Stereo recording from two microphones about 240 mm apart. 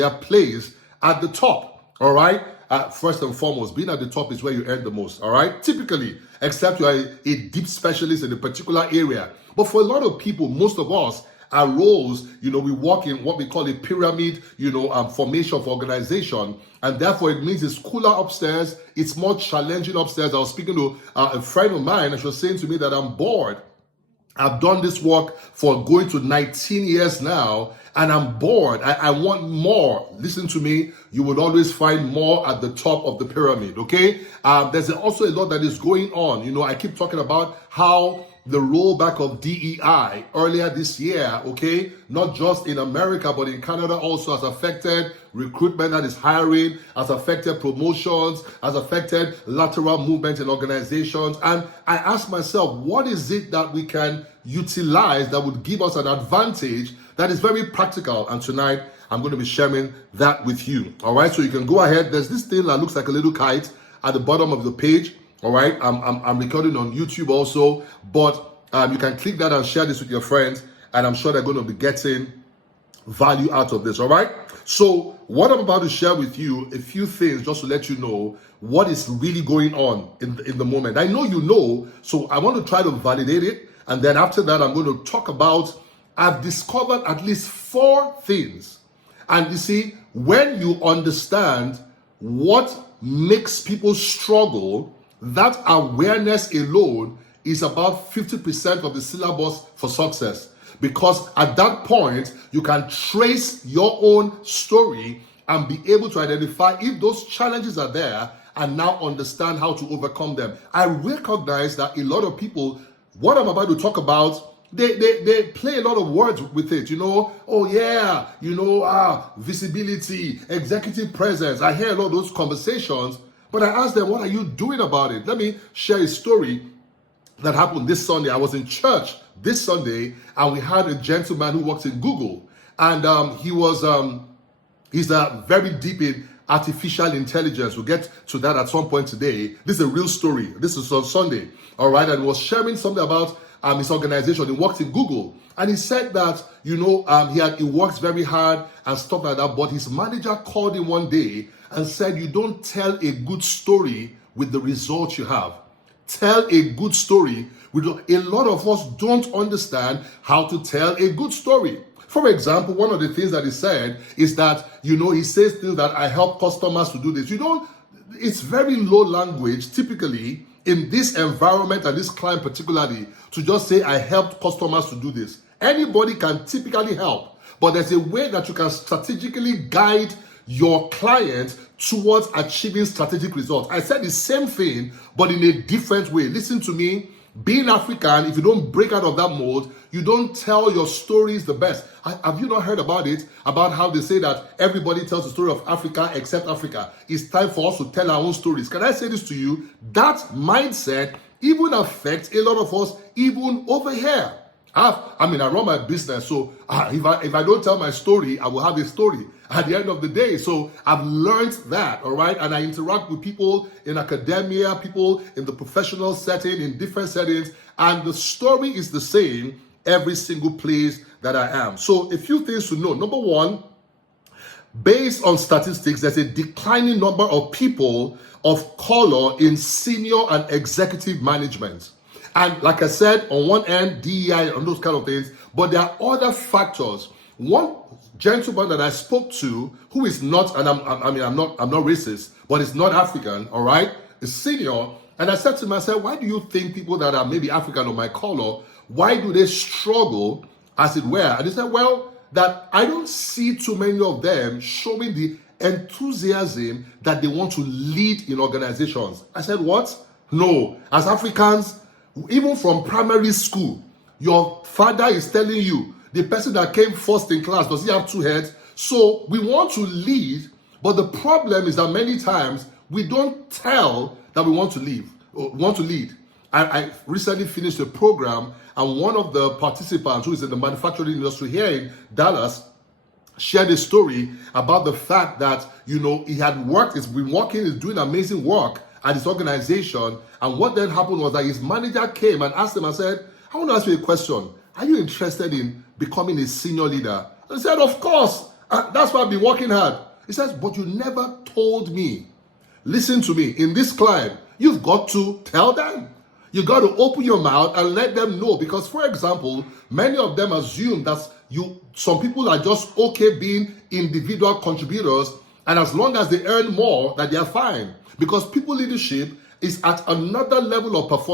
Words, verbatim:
their place at the top, all right? Uh, first and foremost, being at the top is where you earn the most, all right? Typically, except you are a, a deep specialist in a particular area. But for a lot of people, most of us, our roles, you know, we work in what we call a pyramid, you know, um, formation of organization. And therefore, it means it's cooler upstairs. It's more challenging upstairs. I was speaking to uh, a friend of mine, and she was saying to me that I'm bored. I've done this work for going to nineteen years now, and I'm bored. I, I want more. Listen to me. You would always find more at the top of the pyramid, okay? Um, there's also a lot that is going on. You know, I keep talking about how the rollback of D E I earlier this year, okay, not just in America, but in Canada also has affected recruitment that is hiring, has affected promotions, has affected lateral movement in organizations. And I ask myself, what is it that we can utilize that would give us an advantage that is very practical? And tonight, I'm going to be sharing that with you. All right, so you can go ahead. There's this thing that looks like a little kite at the bottom of the page. All right, I'm, I'm, I'm recording on YouTube also, but um, you can click that and share this with your friends, and I'm sure they're going to be getting value out of this, all right? So what I'm about to share with you, a few things just to let you know what is really going on in the, in the moment. I know you know, so I want to try to validate it, and then after that, I'm going to talk about, I've discovered at least four things. And you see, when you understand what makes people struggle, that awareness alone is about fifty percent of the syllabus for success. Because at that point, you can trace your own story and be able to identify if those challenges are there and now understand how to overcome them. I recognize that a lot of people, what I'm about to talk about, They, they they play a lot of words with it, you know. Oh yeah, you know, ah, visibility, executive presence. I hear a lot of those conversations, but I ask them, what are you doing about it? Let me share a story that happened this Sunday. I was in church this Sunday, and we had a gentleman who works in Google, and um, he was um, he's uh, very deep in artificial intelligence. We'll get to that at some point today. This is a real story. This is on Sunday, all right, and he was sharing something about Um, his organization. He worked in Google, and he said that, you know, um, he had he works very hard and stuff like that, but his manager called him one day and said, you don't tell a good story with the results you have. Tell a good story. With a lot of us don't understand how to tell a good story. For example, one of the things that he said is that, you know, he says things that I help customers to do this. You don't it's very low language, typically, in this environment and this client particularly, to just say, I helped customers to do this. Anybody can typically help, but there's a way that you can strategically guide your client towards achieving strategic results. I said the same thing, but in a different way. Listen to me. Being African, if you don't break out of that mold, you don't tell your stories the best. Have you not heard about it? About how they say that everybody tells the story of Africa except Africa. It's time for us to tell our own stories. Can I say this to you? That mindset even affects a lot of us, even over here. I've, I mean, I run my business, so uh, if I if I don't tell my story, I will have a story at the end of the day. So I've learned that, all right? And I interact with people in academia, people in the professional setting, in different settings, and the story is the same every single place that I am. So a few things to know. Number one, based on statistics, there's a declining number of people of color in senior and executive management. And like I said, on one end, D E I and those kind of things, but there are other factors. One gentleman that I spoke to, who is not, and I'm, I mean, I'm not, I'm not racist, but is not African, all right, is senior. And I said to myself, why do you think people that are maybe African or my color, why do they struggle, as it were? And he said, well, that I don't see too many of them showing the enthusiasm that they want to lead in organizations. I said, what? No. As Africans, even from primary school, your father is telling you, the person that came first in class, does he have two heads? So we want to lead, but the problem is that many times we don't tell that we want to lead. Want to lead. I, I recently finished a program, and one of the participants who is in the manufacturing industry here in Dallas shared a story about the fact that, you know, he had worked, he's been working, he's doing amazing work at his organization, and what then happened was that his manager came and asked him and said, I want to ask you a question. Are you interested in becoming a senior leader? And he said, of course. Uh, that's why I've been working hard. He says, but you never told me. Listen to me. In this climb, you've got to tell them. You got to open your mouth and let them know. Because, for example, many of them assume that you. some people are just okay being individual contributors, and as long as they earn more, that they are fine. Because people leadership is at another level of performance.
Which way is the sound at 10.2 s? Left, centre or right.
Right.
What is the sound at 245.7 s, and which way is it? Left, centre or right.
Speech, right.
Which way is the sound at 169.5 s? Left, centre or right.
Centre.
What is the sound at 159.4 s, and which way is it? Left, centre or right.
Speech, centre.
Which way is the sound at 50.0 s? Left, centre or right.
Centre.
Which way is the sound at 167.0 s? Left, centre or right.
Centre.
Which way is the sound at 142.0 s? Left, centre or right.
Centre.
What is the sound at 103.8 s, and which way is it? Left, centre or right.
Speech, right.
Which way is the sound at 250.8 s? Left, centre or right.
Centre.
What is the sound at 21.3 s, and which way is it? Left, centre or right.
Speech, centre.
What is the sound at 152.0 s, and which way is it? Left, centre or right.
Speech, right.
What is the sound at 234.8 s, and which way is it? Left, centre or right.
Speech, right.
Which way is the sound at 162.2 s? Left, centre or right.
Centre.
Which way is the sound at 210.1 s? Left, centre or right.
Right.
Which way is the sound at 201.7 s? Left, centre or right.
Centre.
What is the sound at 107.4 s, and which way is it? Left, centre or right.
Speech, centre.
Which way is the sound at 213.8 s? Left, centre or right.
Centre.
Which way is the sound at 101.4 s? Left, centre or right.
Centre.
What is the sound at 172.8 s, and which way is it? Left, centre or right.
Speech, centre.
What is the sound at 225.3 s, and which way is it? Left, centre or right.
Speech, centre.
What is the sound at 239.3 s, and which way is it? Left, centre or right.
A man's voice, centre.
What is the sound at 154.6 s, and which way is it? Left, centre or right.
Speech, centre.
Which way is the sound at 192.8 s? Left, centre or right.
Right.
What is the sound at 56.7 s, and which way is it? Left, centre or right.
Speech, centre.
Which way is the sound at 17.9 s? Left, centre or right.
Right.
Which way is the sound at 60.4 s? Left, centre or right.
Centre.